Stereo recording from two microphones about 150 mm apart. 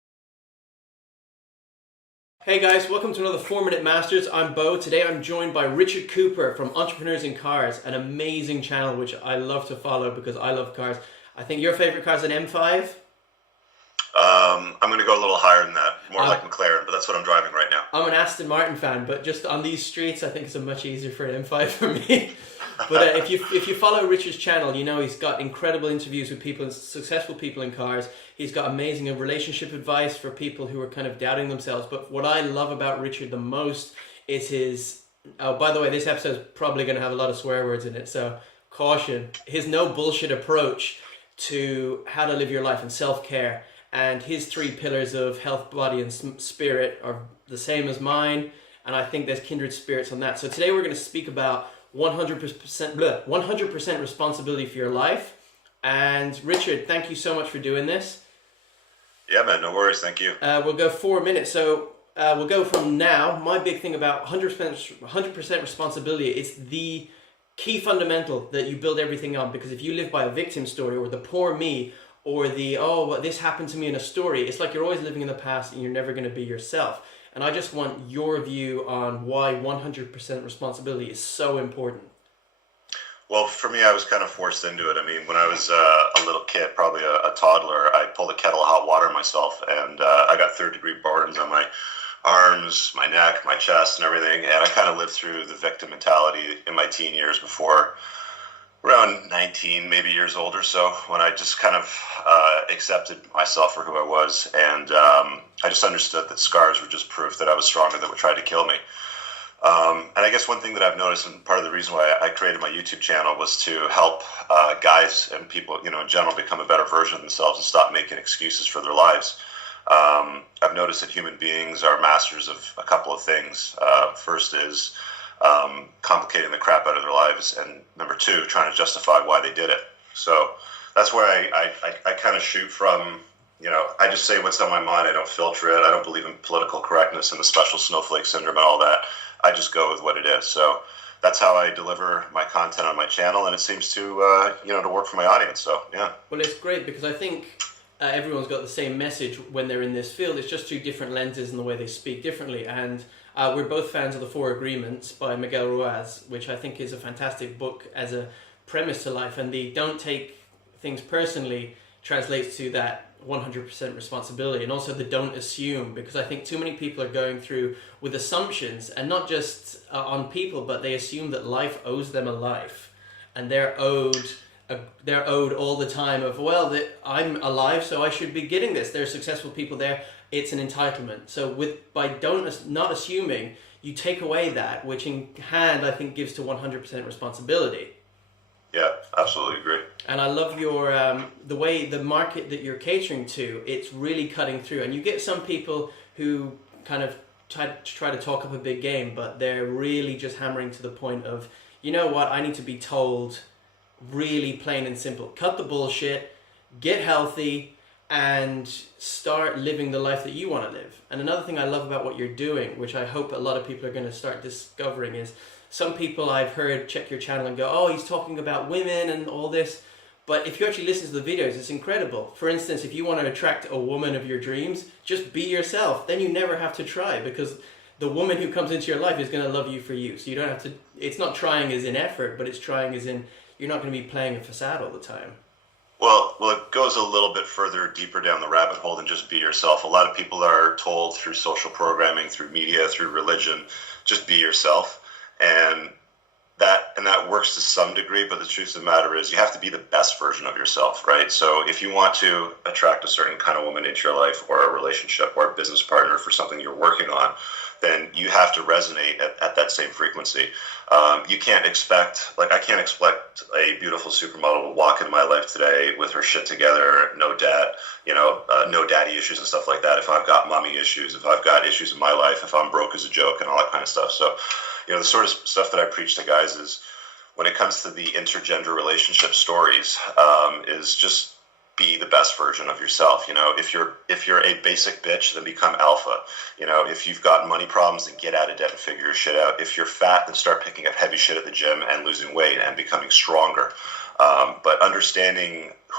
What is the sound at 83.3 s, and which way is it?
Speech, 30° right (ahead or behind).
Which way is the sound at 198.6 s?
50° left (ahead or behind).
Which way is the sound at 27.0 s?
50° left (ahead or behind).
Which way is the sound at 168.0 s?
50° left (ahead or behind).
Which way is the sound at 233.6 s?
45° left (ahead or behind).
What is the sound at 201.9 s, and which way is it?
Speech, 50° left (ahead or behind).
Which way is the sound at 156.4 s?
50° left (ahead or behind).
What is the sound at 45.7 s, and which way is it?
Speech, 45° left (ahead or behind).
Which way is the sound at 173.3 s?
45° left (ahead or behind).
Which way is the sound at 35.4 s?
50° left (ahead or behind).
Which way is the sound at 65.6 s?
50° left (ahead or behind).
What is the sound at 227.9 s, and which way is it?
Speech, 50° left (ahead or behind).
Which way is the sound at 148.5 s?
50° left (ahead or behind).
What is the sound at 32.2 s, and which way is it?
Speech, 50° left (ahead or behind).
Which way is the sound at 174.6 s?
50° left (ahead or behind).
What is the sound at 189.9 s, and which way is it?
Speech, 50° left (ahead or behind).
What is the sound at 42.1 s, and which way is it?
Speech, 50° left (ahead or behind).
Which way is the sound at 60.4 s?
50° left (ahead or behind).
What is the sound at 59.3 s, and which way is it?
Speech, 30° right (ahead or behind).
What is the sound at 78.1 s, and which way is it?
Speech, 45° left (ahead or behind).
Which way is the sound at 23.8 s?
50° left (ahead or behind).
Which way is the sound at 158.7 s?
50° left (ahead or behind).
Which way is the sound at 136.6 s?
30° right (ahead or behind).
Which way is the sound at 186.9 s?
60° left (ahead or behind).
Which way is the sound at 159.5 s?
50° left (ahead or behind).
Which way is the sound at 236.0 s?
25° right (ahead or behind).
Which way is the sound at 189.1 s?
25° right (ahead or behind).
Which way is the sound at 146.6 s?
45° left (ahead or behind).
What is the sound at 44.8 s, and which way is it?
Speech, 50° left (ahead or behind).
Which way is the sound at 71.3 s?
45° left (ahead or behind).